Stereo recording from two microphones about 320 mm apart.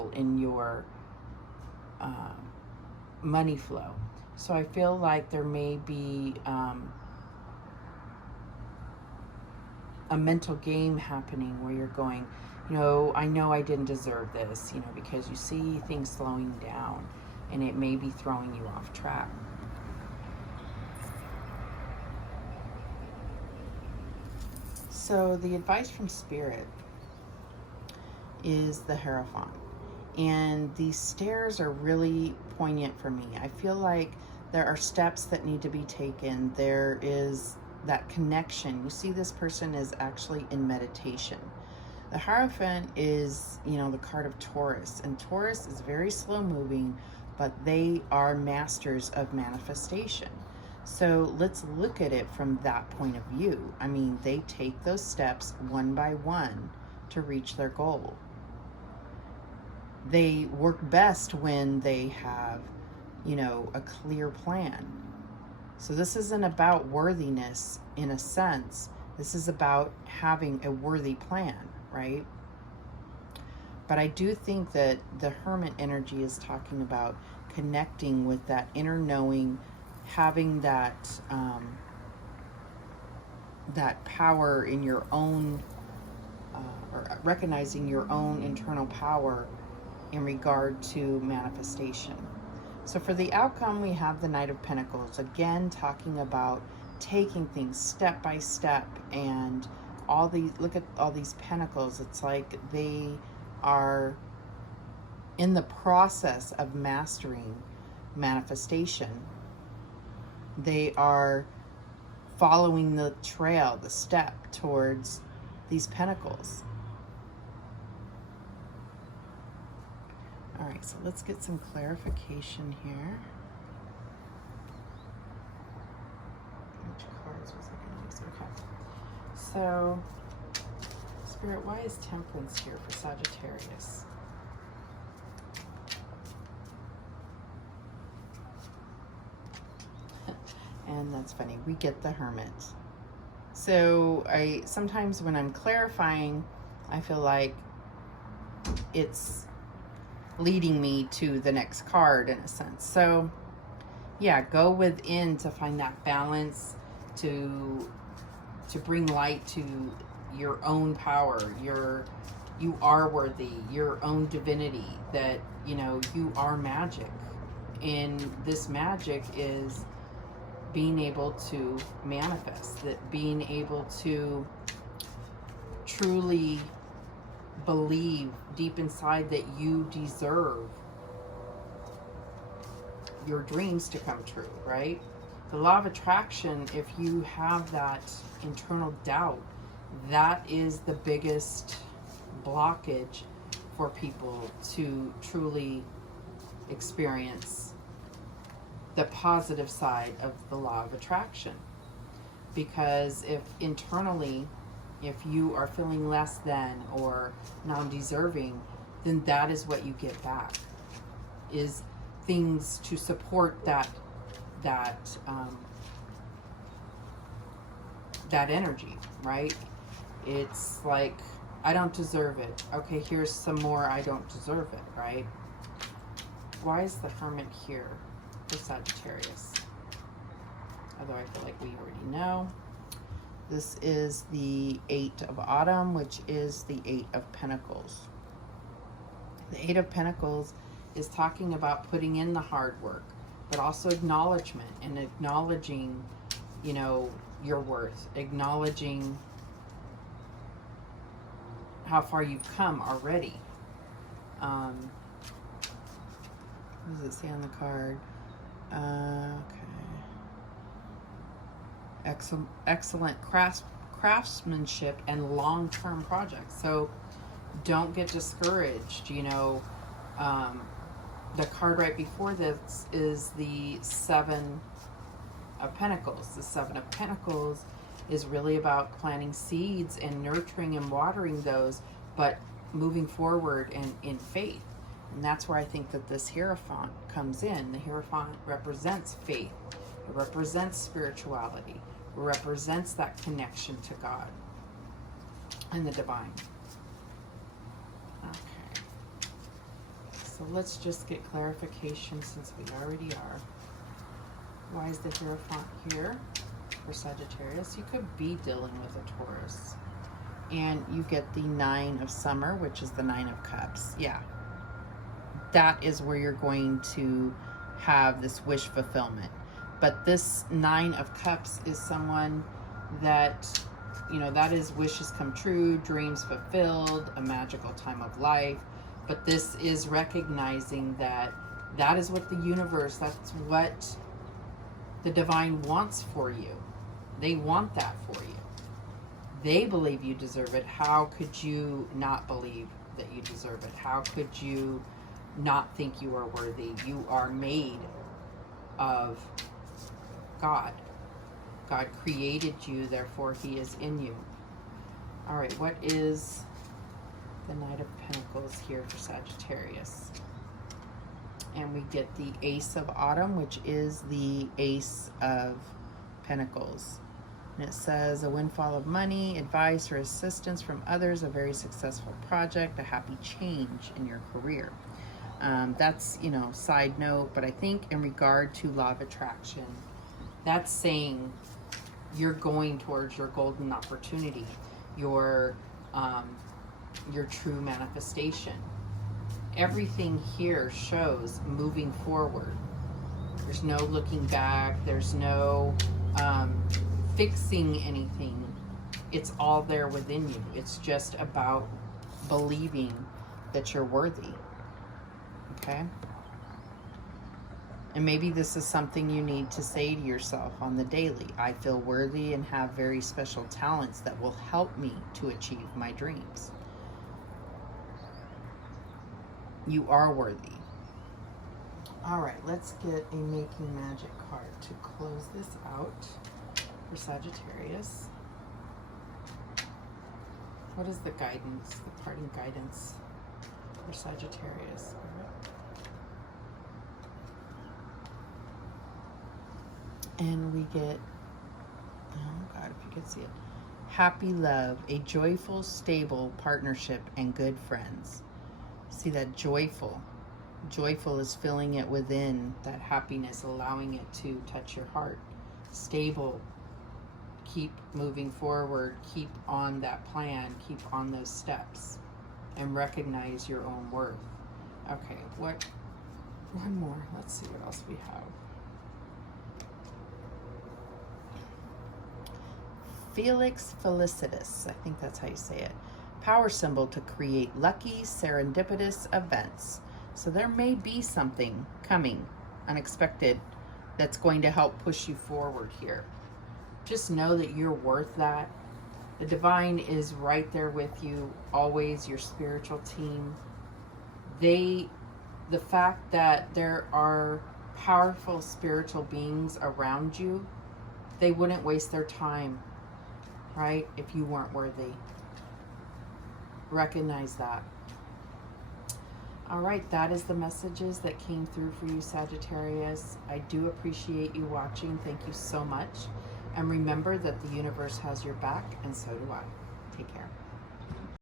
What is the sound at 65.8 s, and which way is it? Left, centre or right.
A woman's voice, right.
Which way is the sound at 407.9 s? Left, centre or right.
Right.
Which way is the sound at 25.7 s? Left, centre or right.
Centre.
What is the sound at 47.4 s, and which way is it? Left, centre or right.
A woman's voice, right.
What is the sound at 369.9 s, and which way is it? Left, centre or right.
A woman's voice, right.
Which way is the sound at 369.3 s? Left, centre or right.
Centre.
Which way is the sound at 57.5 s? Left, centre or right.
Right.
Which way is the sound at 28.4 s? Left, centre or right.
Centre.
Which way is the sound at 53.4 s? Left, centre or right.
Centre.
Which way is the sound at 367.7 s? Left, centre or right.
Right.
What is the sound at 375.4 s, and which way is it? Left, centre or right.
A woman's voice, right.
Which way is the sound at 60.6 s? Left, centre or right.
Right.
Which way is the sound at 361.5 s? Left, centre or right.
Right.